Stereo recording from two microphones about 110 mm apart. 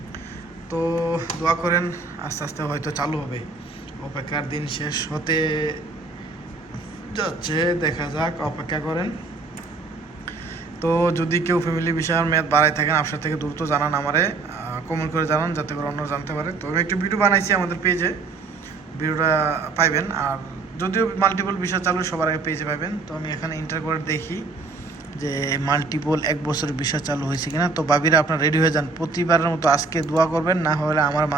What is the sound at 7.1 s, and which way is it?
Speech, 45° left (ahead or behind).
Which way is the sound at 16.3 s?
25° right (ahead or behind).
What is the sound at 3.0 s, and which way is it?
Speech, 50° left (ahead or behind).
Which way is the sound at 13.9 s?
20° right (ahead or behind).